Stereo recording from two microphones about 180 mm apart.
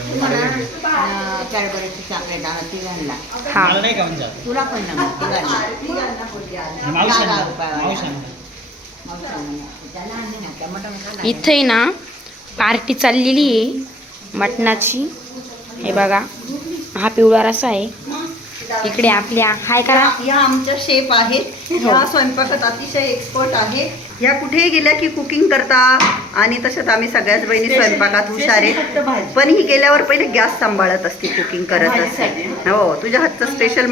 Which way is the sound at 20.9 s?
30° left (ahead or behind).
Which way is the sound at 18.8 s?
10° left (ahead or behind).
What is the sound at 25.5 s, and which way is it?
Speech, centre (ahead or behind).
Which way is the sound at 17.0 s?
5° right (ahead or behind).